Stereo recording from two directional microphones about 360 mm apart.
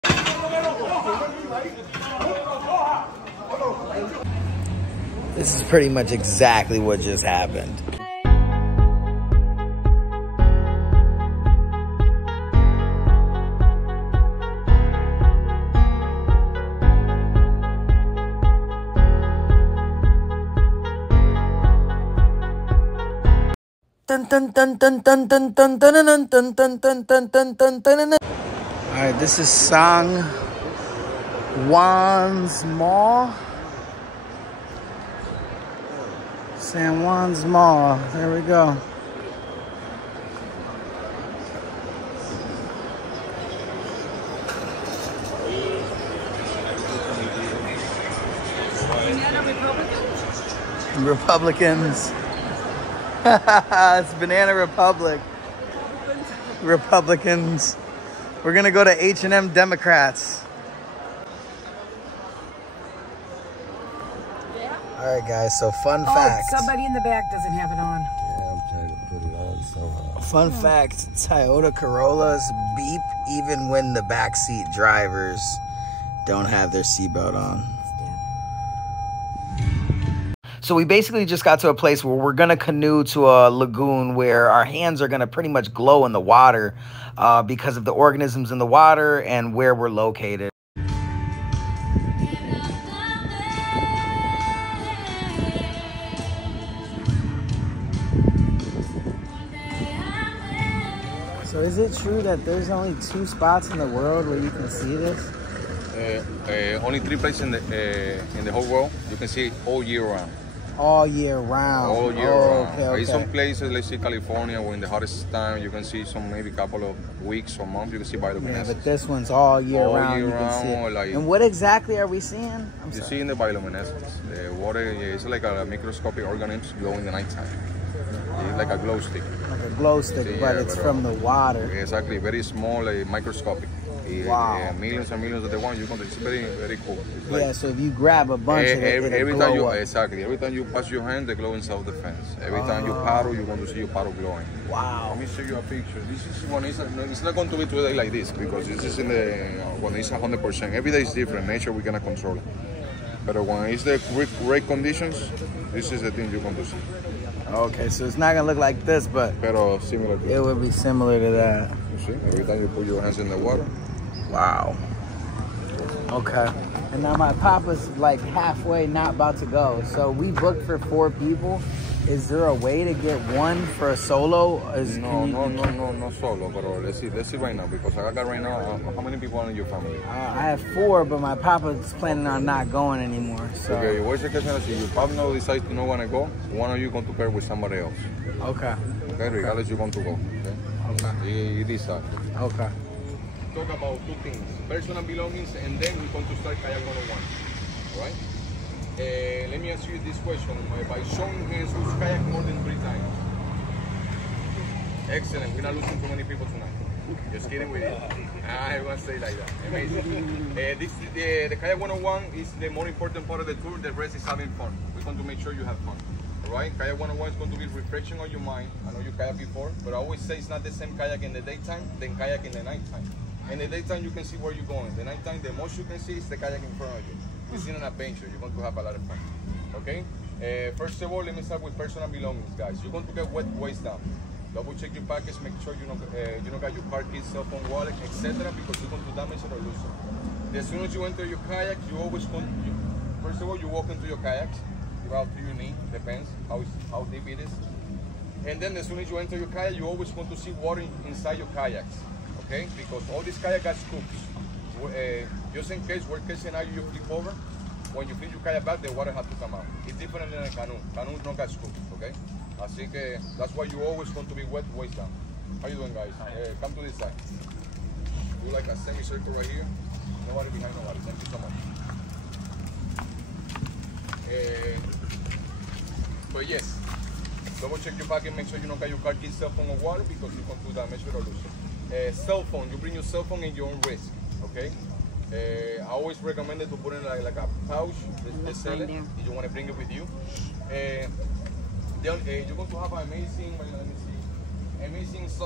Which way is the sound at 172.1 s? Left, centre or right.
Centre.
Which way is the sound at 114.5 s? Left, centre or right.
Centre.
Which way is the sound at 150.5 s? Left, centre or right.
Centre.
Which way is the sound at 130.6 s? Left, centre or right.
Centre.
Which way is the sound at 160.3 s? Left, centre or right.
Centre.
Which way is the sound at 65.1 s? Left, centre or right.
Centre.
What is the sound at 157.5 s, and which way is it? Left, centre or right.
Speech, centre.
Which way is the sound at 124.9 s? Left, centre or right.
Left.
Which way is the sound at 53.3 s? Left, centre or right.
Centre.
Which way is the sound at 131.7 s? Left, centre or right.
Centre.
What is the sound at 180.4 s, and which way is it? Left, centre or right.
Speech, centre.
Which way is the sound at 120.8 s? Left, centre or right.
Centre.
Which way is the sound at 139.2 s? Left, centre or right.
Centre.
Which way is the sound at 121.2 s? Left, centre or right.
Centre.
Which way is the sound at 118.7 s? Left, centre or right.
Centre.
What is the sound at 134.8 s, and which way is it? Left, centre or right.
Speech, left.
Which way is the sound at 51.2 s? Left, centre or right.
Centre.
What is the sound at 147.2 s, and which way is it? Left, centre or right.
Speech, centre.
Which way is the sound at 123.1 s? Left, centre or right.
Centre.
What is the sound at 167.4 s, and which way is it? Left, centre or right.
Speech, centre.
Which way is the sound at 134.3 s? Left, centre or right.
Centre.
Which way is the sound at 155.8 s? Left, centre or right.
Centre.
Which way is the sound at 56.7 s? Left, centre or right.
Centre.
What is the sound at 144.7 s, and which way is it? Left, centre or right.
Speech, centre.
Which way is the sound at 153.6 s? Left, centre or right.
Centre.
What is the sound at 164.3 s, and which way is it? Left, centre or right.
Speech, centre.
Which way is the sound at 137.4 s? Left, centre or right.
Centre.